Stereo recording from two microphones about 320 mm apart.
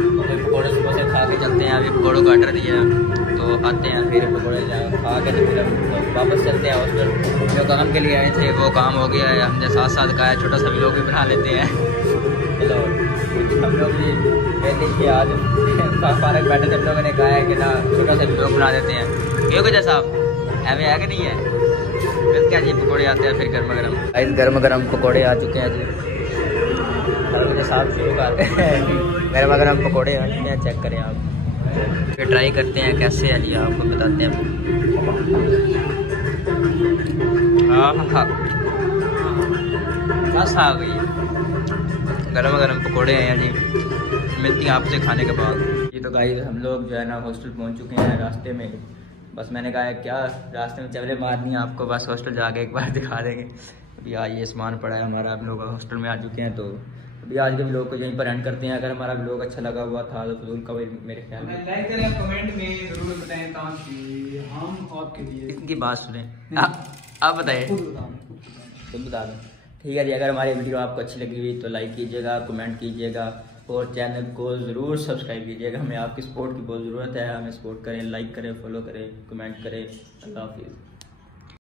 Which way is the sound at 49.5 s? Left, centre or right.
Centre.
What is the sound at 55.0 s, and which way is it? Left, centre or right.
A man's voice, right.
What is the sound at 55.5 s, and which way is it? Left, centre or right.
Speech, centre.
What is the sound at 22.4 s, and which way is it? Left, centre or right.
A man's voice, centre.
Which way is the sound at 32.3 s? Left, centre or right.
Centre.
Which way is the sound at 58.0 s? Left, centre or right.
Centre.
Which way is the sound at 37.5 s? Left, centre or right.
Centre.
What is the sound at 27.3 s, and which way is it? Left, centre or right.
A man's voice, centre.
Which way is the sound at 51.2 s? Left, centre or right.
Centre.